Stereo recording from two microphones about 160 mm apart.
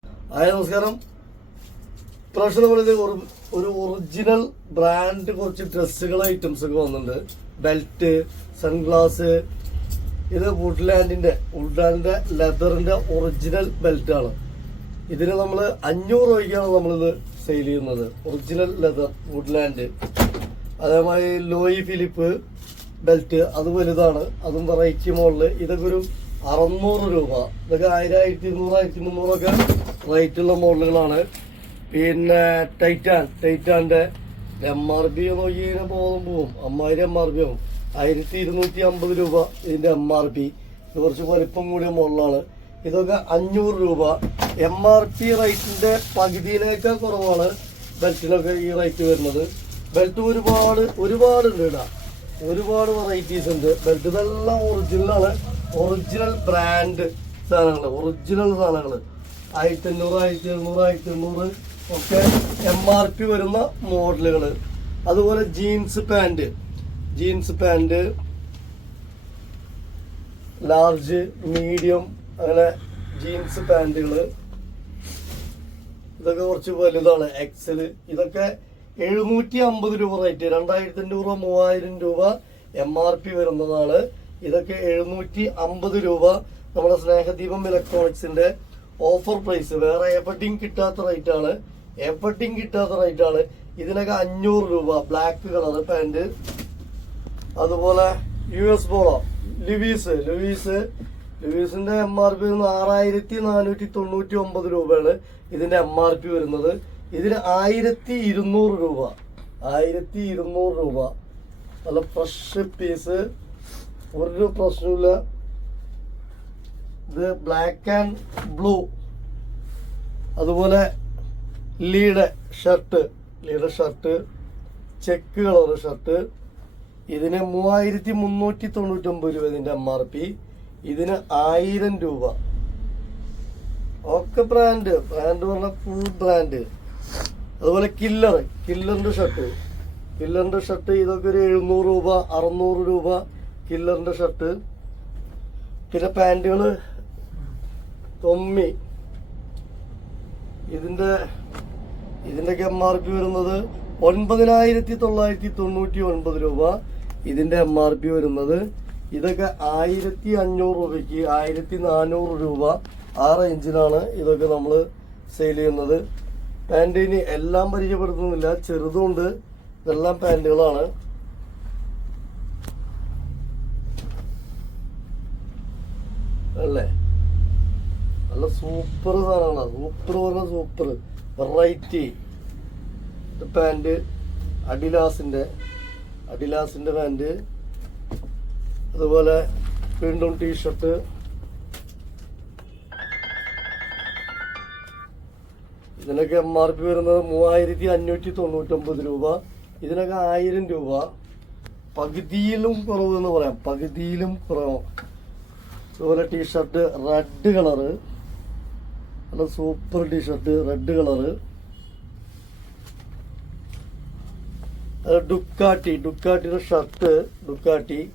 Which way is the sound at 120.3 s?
10° right (ahead or behind).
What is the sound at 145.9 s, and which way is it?
A man's voice, 5° right (ahead or behind).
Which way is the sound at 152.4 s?
Centre (ahead or behind).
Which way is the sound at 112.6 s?
5° right (ahead or behind).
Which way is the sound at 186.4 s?
5° left (ahead or behind).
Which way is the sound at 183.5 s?
10° left (ahead or behind).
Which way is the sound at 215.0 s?
5° right (ahead or behind).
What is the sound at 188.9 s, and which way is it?
Speech, 10° left (ahead or behind).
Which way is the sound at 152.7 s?
5° right (ahead or behind).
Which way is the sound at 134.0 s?
15° left (ahead or behind).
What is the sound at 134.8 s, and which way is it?
A man's voice, centre (ahead or behind).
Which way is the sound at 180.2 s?
10° right (ahead or behind).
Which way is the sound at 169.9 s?
25° left (ahead or behind).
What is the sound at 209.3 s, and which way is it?
Speech, 15° right (ahead or behind).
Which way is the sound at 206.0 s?
20° right (ahead or behind).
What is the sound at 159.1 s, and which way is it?
Speech, 15° right (ahead or behind).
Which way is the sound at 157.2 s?
5° left (ahead or behind).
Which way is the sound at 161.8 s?
15° left (ahead or behind).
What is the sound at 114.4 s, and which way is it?
Speech, 10° right (ahead or behind).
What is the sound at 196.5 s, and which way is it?
Speech, centre (ahead or behind).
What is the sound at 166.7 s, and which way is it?
Speech, 5° right (ahead or behind).